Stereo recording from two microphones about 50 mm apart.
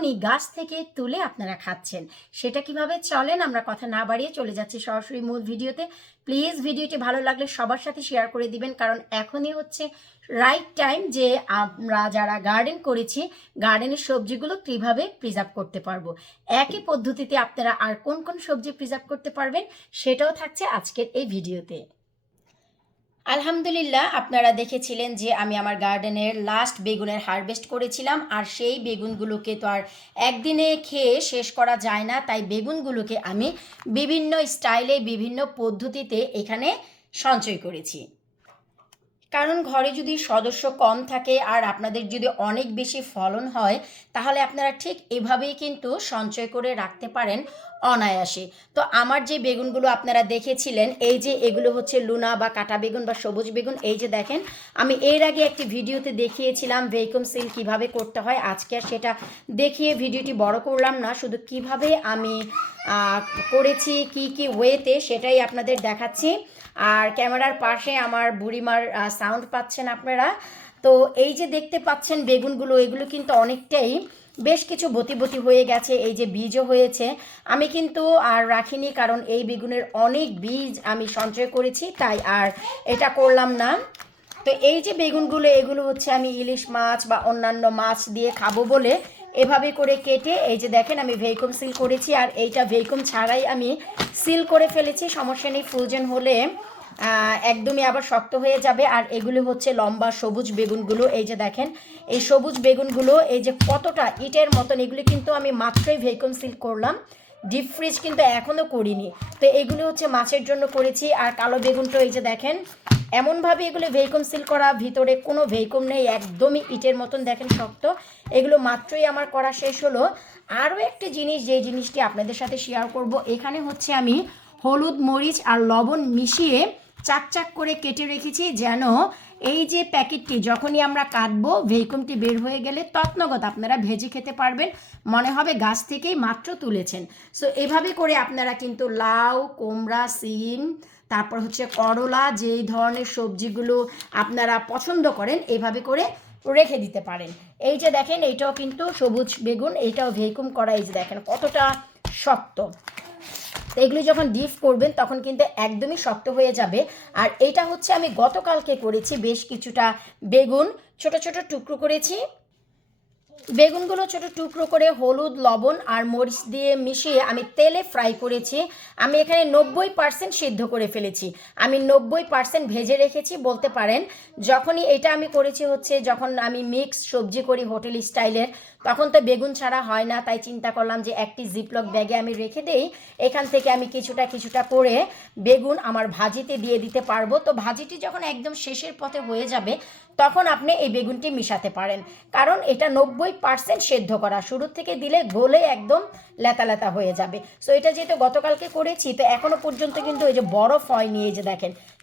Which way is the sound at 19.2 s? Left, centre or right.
Right.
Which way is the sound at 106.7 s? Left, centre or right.
Left.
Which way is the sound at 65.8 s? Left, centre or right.
Left.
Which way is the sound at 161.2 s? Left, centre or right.
Left.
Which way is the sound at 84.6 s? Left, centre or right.
Left.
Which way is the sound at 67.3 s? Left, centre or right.
Left.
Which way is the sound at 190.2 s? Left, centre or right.
Left.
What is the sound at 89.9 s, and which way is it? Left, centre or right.
A woman's voice, left.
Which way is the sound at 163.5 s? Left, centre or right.
Left.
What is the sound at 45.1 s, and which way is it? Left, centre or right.
A woman's voice, centre.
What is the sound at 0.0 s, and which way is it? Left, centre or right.
Speech, right.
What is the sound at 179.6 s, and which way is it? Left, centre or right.
A woman's voice, left.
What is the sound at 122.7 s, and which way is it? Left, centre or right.
Speech, left.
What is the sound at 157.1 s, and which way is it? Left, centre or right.
A woman's voice, left.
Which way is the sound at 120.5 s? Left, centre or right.
Left.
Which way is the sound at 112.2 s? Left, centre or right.
Left.